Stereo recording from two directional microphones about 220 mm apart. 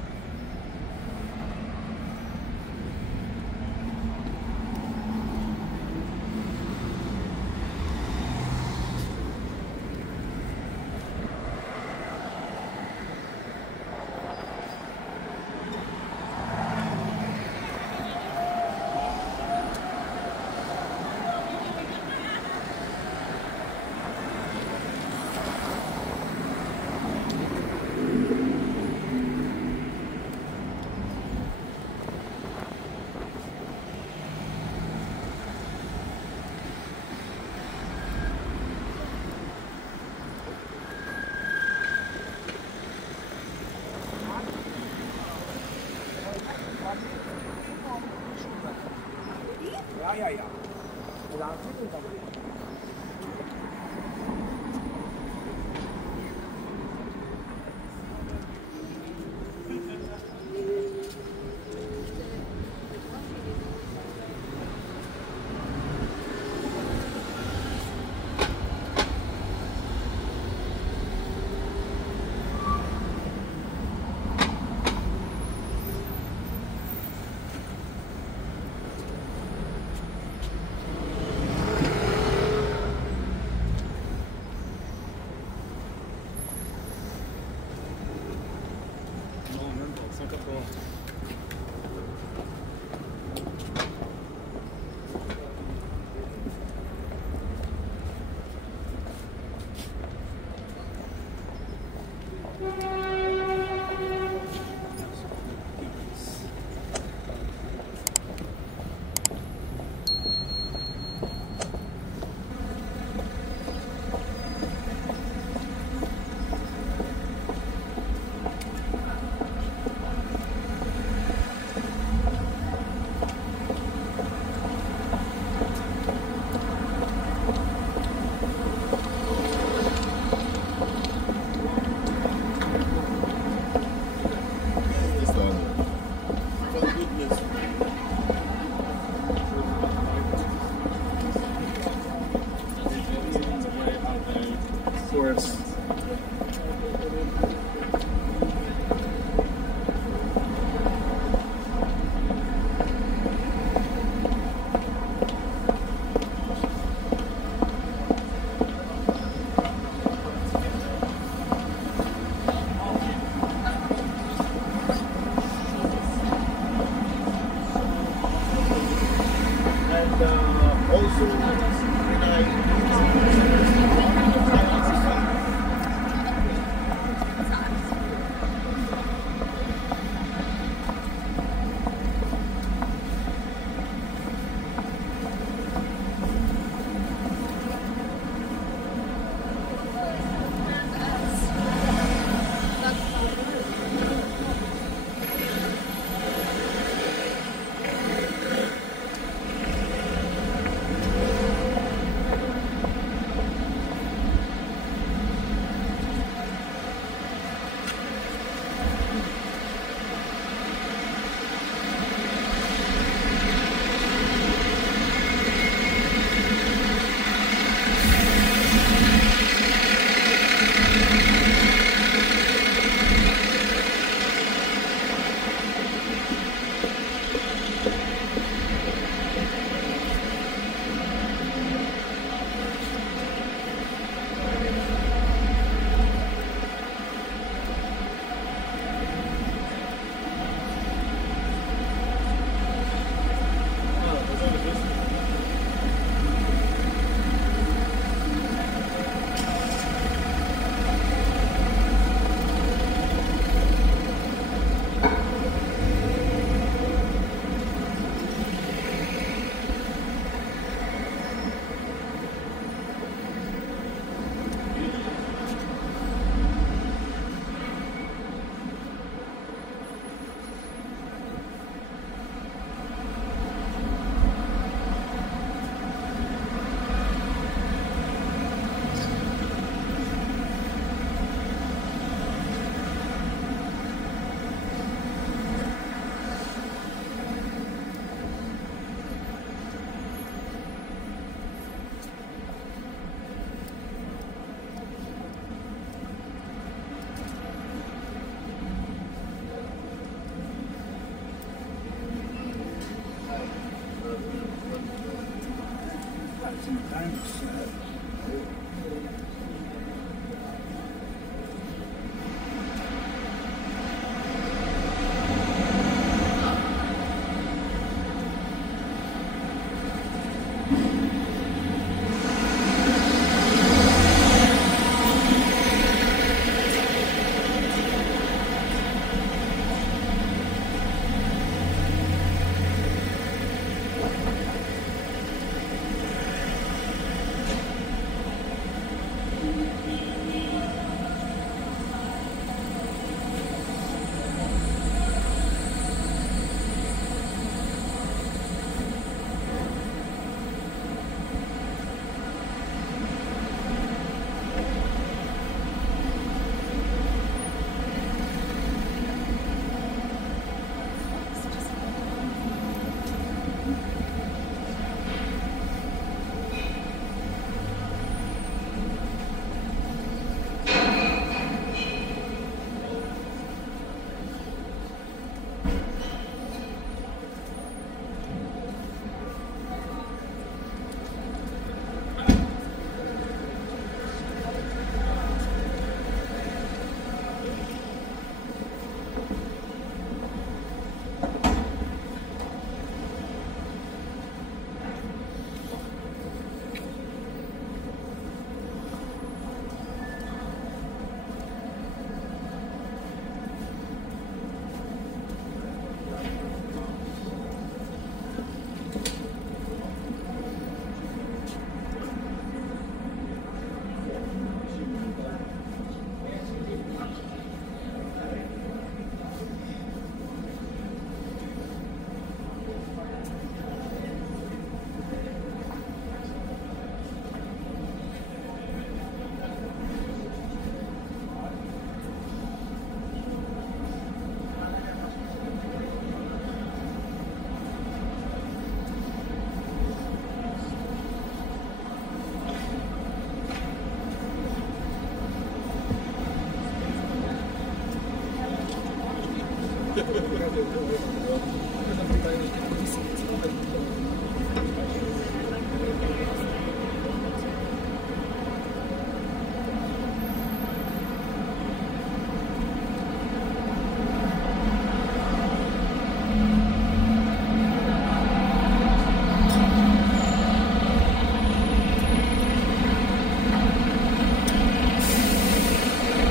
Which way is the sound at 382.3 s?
35° right (ahead or behind).